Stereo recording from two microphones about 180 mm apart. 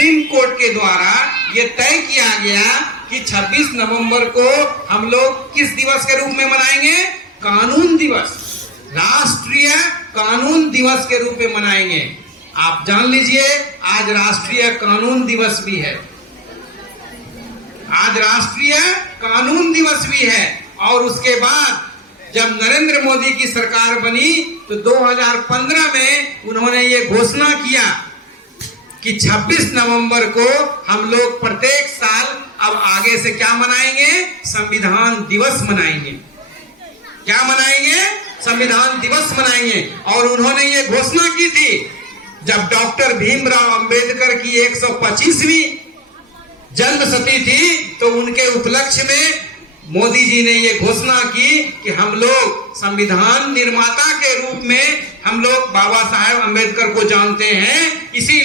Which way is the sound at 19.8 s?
55° right (ahead or behind).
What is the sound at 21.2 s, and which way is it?
A man's voice, 65° right (ahead or behind).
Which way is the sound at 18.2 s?
60° right (ahead or behind).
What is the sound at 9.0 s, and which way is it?
Speech, 55° right (ahead or behind).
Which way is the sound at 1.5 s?
60° right (ahead or behind).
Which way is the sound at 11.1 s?
60° right (ahead or behind).